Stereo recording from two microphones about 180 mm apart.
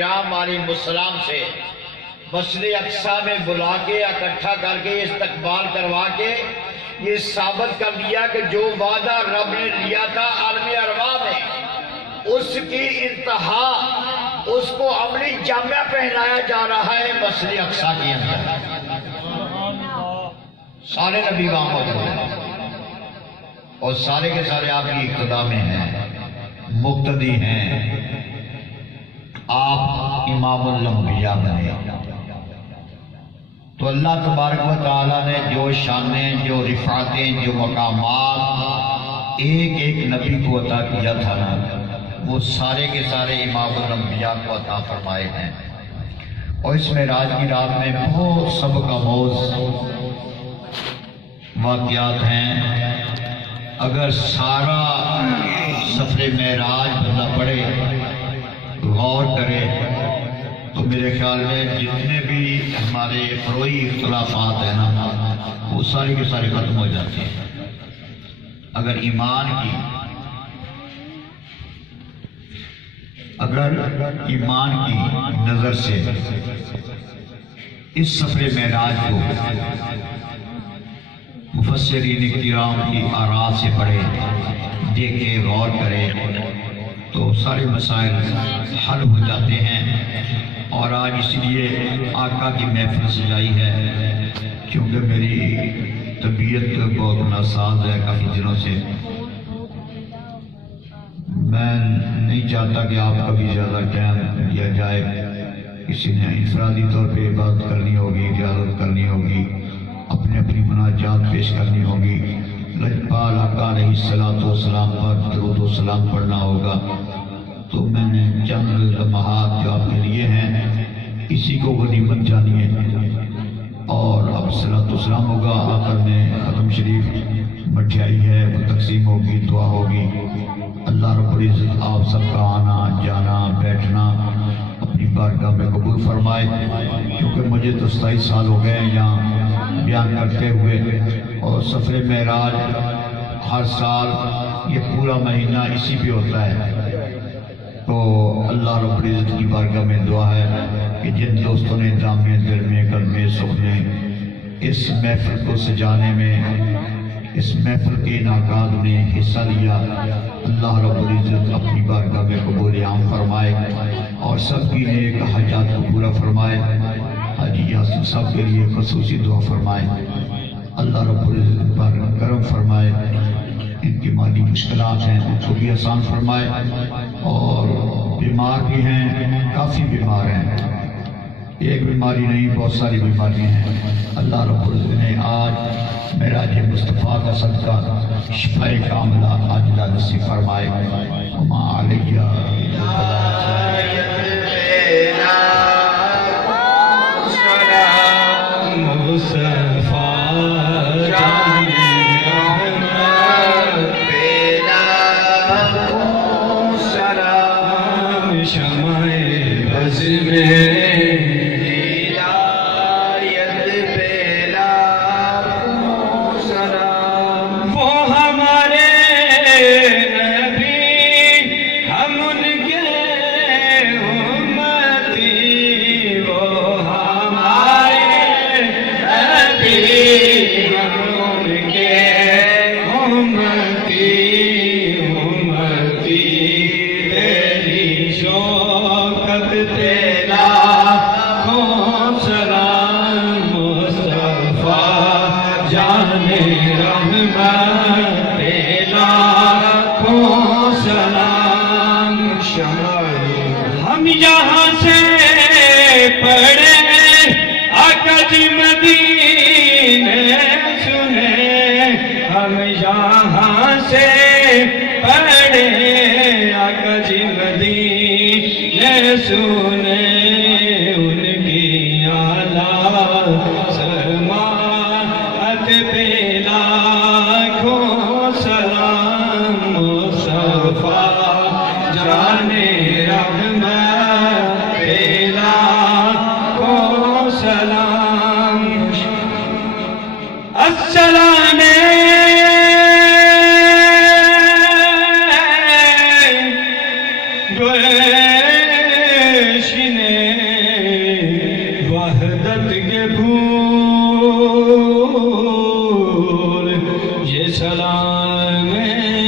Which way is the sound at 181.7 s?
40° left (ahead or behind).